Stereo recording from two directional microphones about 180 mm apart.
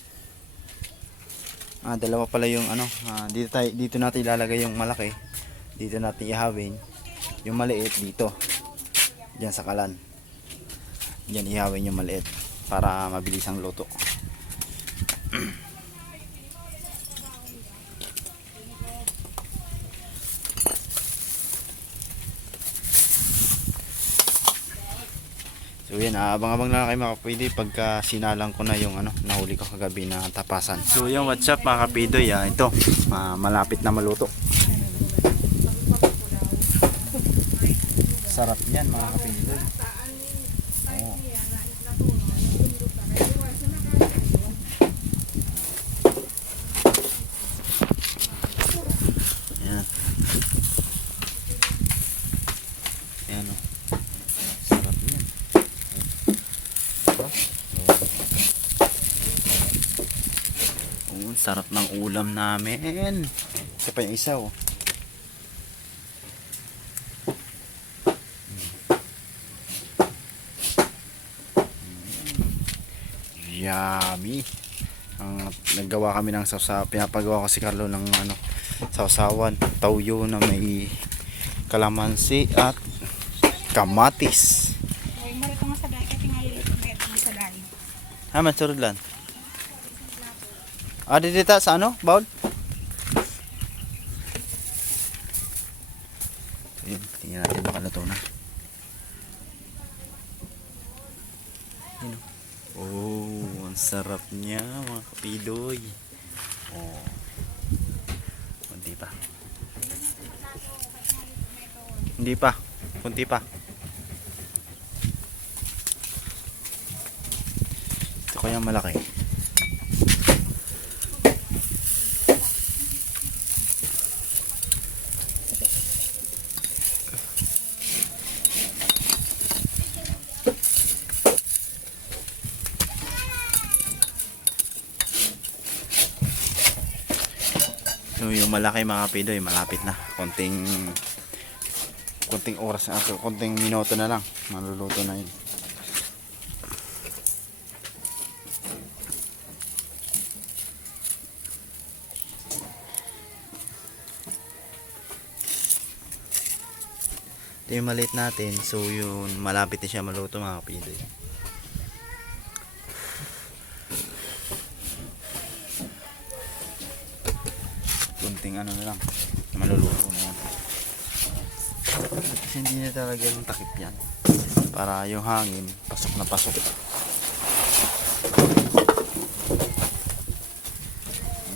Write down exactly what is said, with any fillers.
Ah, dalawa pala yung ano, ah, dito tayo, dito natin ilalagay yung malaki. Dito natin ihawin yung maliit dito. Diyan sa kalan. Diyan ihawin yung maliit para mabilis ang luto. So yan, abang-abang lang kayo mga kapidoy pagka sinalang ko na yung ano, nahuli ko kagabi na tapasan. So yung what's up mga kapidoy, ah, ito, ah, malapit na maluto. Sarap yan mga kapidoy. Oh. Yan. Yan o. Sarap yan. Oh, sarap ng ulam namin. Ito pa yung isa oh. Yummy. Ang naggawa kami ng sausawan. Pinapagawa ko si Carlo ng ano, sausawan, tauyo na may kalamansi at kamatis. Ha, matsurod lang. Ah, dito sa ano? Baul? Tingnan natin baka luto na. Yun. Oh, ang sarap niya mga kapidoy. Oh. Kunti pa. Hindi pa. Kunti pa. Ito kaya malaki. So yung malaki mga kapidoy, malapit na. Konting konting oras, konting minuto na lang. Maluluto na yun. Ito yung maliit natin. So yun, malapit na siya maluto mga kapidoy. Kunting ano na lang, maluluto na yan. Kasi hindi na talaga yung takip yan para yung hangin pasok na pasok.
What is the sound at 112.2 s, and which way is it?
Speech, 5° right (ahead or behind).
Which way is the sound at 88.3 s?
5° right (ahead or behind).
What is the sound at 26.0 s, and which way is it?
Speech, 5° left (ahead or behind).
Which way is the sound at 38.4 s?
55° right (ahead or behind).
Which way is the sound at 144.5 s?
10° left (ahead or behind).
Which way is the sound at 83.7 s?
Centre (ahead or behind).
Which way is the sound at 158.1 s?
5° right (ahead or behind).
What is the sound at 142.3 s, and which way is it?
Speech, centre (ahead or behind).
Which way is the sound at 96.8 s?
10° right (ahead or behind).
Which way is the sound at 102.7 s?
15° left (ahead or behind).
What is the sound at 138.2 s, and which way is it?
Speech, 5° left (ahead or behind).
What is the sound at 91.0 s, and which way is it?
Speech, centre (ahead or behind).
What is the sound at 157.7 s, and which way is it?
Speech, 15° right (ahead or behind).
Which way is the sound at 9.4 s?
15° left (ahead or behind).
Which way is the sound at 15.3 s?
10° right (ahead or behind).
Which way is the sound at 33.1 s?
20° right (ahead or behind).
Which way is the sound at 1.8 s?
5° left (ahead or behind).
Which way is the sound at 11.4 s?
Centre (ahead or behind).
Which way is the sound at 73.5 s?
Centre (ahead or behind).